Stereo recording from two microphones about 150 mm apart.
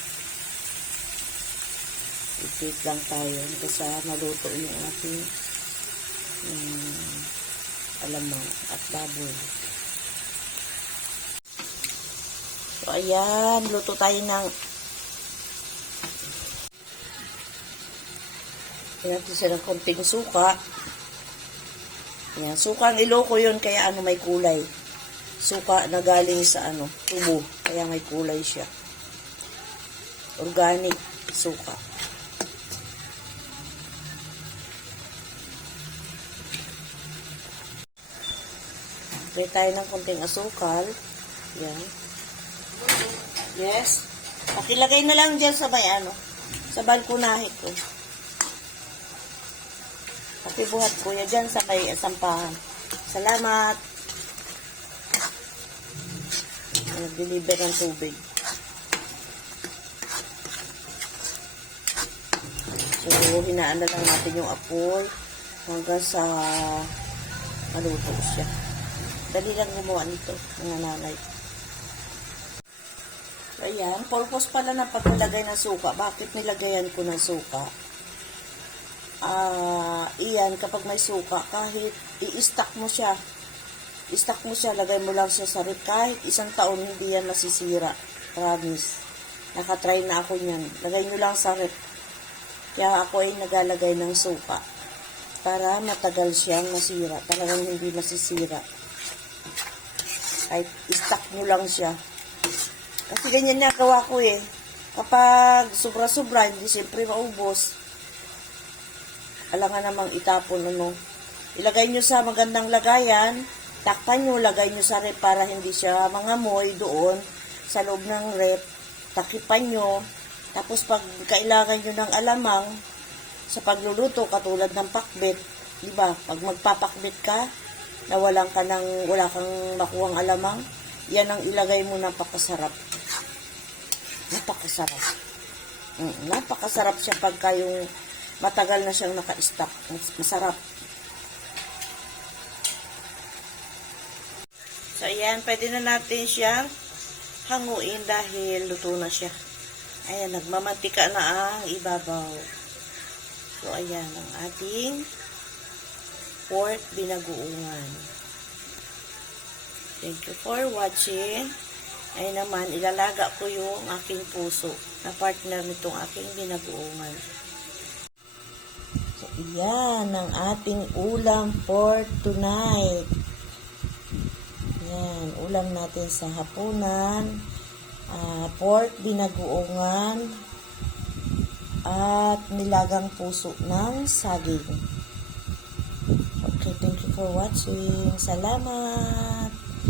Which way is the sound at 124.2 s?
25° left (ahead or behind).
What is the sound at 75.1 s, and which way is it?
A woman's voice, 25° left (ahead or behind).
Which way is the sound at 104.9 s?
25° left (ahead or behind).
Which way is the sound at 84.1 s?
25° left (ahead or behind).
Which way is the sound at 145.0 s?
10° left (ahead or behind).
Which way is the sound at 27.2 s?
Centre (ahead or behind).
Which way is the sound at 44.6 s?
25° left (ahead or behind).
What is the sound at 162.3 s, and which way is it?
A woman's voice, 10° left (ahead or behind).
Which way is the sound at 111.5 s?
25° left (ahead or behind).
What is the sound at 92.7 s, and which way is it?
A woman's voice, 25° left (ahead or behind).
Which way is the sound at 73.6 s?
25° left (ahead or behind).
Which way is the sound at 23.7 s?
25° left (ahead or behind).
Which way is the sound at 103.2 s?
25° left (ahead or behind).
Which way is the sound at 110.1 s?
25° left (ahead or behind).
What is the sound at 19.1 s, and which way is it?
Speech, 20° left (ahead or behind).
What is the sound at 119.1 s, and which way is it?
A woman's voice, 25° left (ahead or behind).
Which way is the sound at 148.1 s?
10° left (ahead or behind).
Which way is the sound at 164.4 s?
15° left (ahead or behind).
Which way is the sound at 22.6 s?
25° left (ahead or behind).